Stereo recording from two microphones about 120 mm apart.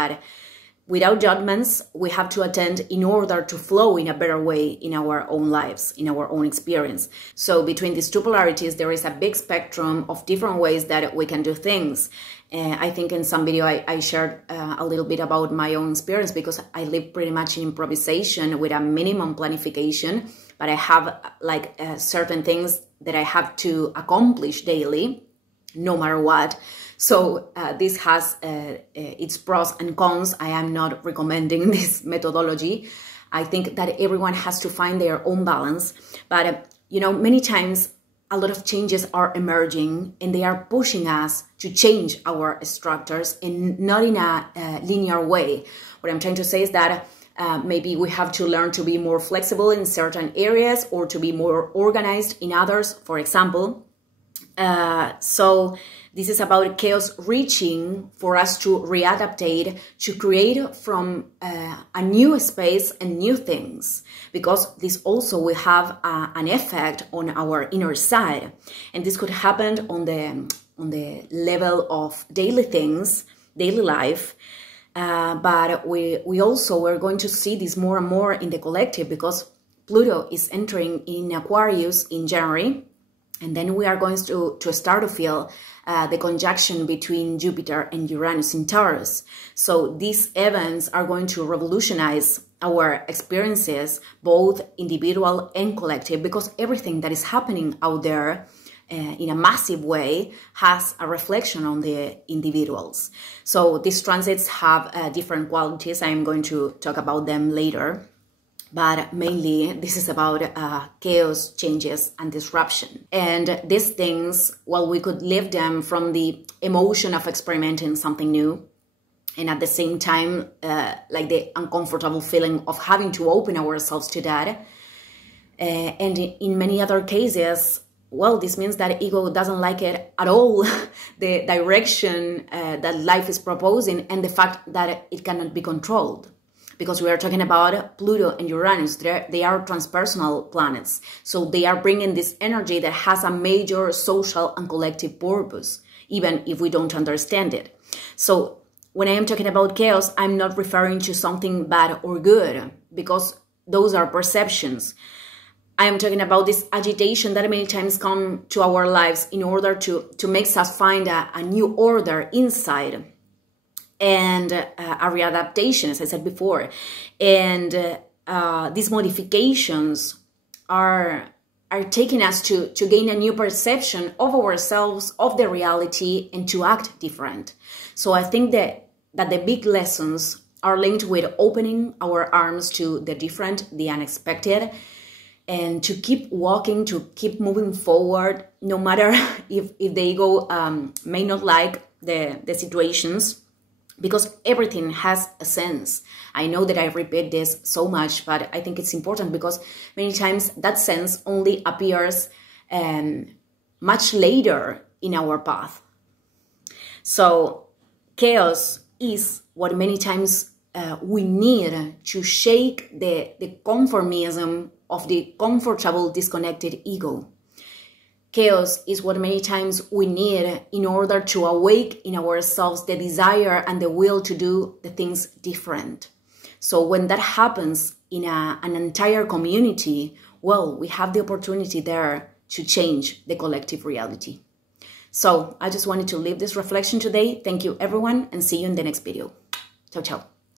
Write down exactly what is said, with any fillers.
Without judgments, we have to attend in order to flow in a better way in our own lives, in our own experience. So between these two polarities, there is a big spectrum of different ways that we can do things. Uh, I think in some video I, I shared uh, a little bit about my own experience, because I live pretty much in improvisation with a minimum planification, but I have like uh, certain things that I have to accomplish daily, no matter what. So uh, this has uh, uh, its pros and cons. I am not recommending this methodology. I think that everyone has to find their own balance. But, uh, you know, many times a lot of changes are emerging and they are pushing us to change our structures, and not in a uh, linear way. What I'm trying to say is that uh, maybe we have to learn to be more flexible in certain areas or to be more organized in others, for example. Uh, so this is about chaos reaching for us to readaptate, to create from uh, a new space and new things, because this also will have uh, an effect on our inner side. And this could happen on the, on the level of daily things, daily life. Uh, but we, we also are going to see this more and more in the collective, because Pluto is entering in Aquarius in January. And then we are going to, to start to feel uh, the conjunction between Jupiter and Uranus in Taurus. So these events are going to revolutionize our experiences, both individual and collective, because everything that is happening out there uh, in a massive way has a reflection on the individuals. So these transits have uh, different qualities. I am going to talk about them later. But mainly, this is about uh, chaos, changes, and disruption. And these things, well, we could live them from the emotion of experimenting something new, and at the same time, uh, like the uncomfortable feeling of having to open ourselves to that. Uh, and in many other cases, well, this means that ego doesn't like it at all, the direction uh, that life is proposing, and the fact that it cannot be controlled. Because we are talking about Pluto and Uranus, they are transpersonal planets. So they are bringing this energy that has a major social and collective purpose, even if we don't understand it. So when I am talking about chaos, I'm not referring to something bad or good, because those are perceptions. I am talking about this agitation that many times come to our lives in order to, to make us find a, a new order inside. And uh, a readaptation, as I said before. And uh, uh, these modifications are, are taking us to, to gain a new perception of ourselves, of the reality, and to act different. So I think that, that the big lessons are linked with opening our arms to the different, the unexpected, and to keep walking, to keep moving forward, no matter if, if the ego um, may not like the, the situations. Because everything has a sense. I know that I repeat this so much, but I think it's important, because many times that sense only appears um, much later in our path. So chaos is what many times uh, we need to shake the, the conformism of the comfortable, disconnected ego. Chaos is what many times we need in order to awake in ourselves the desire and the will to do the things different. So when that happens in a, an entire community, well, we have the opportunity there to change the collective reality. So I just wanted to leave this reflection today. Thank you, everyone, and see you in the next video. Ciao, ciao.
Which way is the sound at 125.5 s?
25° left (ahead or behind).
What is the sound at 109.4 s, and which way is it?
A woman's voice, 20° left (ahead or behind).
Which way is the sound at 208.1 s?
15° left (ahead or behind).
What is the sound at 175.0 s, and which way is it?
A woman's voice, 30° left (ahead or behind).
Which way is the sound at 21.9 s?
25° left (ahead or behind).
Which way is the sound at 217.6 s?
25° left (ahead or behind).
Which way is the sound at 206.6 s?
20° left (ahead or behind).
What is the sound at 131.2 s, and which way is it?
Speech, 25° left (ahead or behind).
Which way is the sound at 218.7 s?
25° left (ahead or behind).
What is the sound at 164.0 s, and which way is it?
A woman's voice, 20° left (ahead or behind).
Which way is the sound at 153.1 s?
25° left (ahead or behind).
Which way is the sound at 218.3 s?
25° left (ahead or behind).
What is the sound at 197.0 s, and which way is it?
A woman's voice, 25° left (ahead or behind).